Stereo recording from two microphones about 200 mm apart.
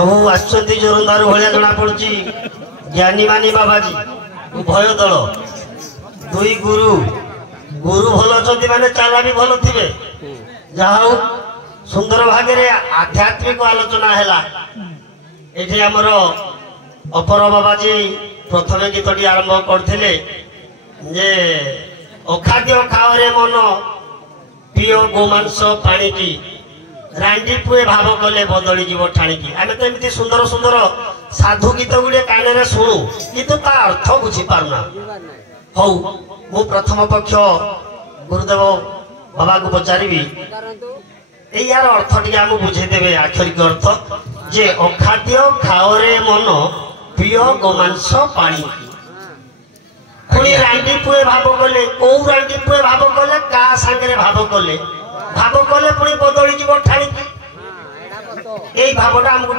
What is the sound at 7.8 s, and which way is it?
A man's voice, 30° left (ahead or behind).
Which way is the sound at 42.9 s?
30° left (ahead or behind).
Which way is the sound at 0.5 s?
30° left (ahead or behind).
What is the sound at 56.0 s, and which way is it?
A man's voice, 30° left (ahead or behind).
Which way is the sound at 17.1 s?
30° left (ahead or behind).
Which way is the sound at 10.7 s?
30° left (ahead or behind).